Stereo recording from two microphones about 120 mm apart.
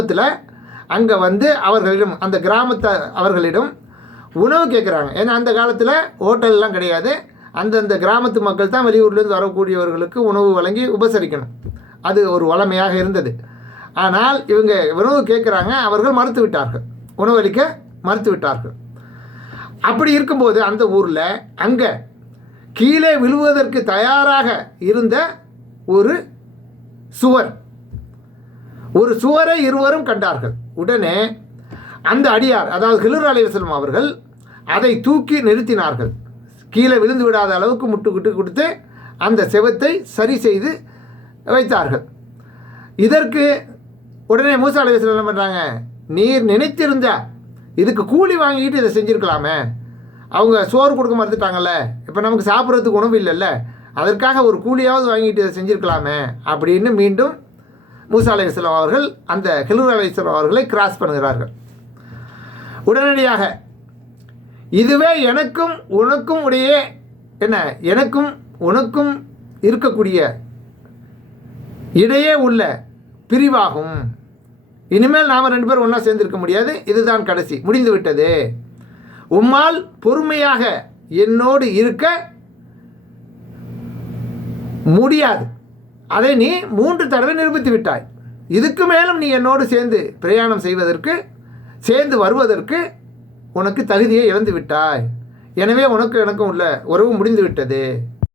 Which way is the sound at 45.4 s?
55° right (ahead or behind).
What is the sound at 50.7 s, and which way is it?
Speech, 15° right (ahead or behind).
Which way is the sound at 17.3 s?
50° right (ahead or behind).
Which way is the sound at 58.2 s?
55° right (ahead or behind).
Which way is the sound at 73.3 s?
55° right (ahead or behind).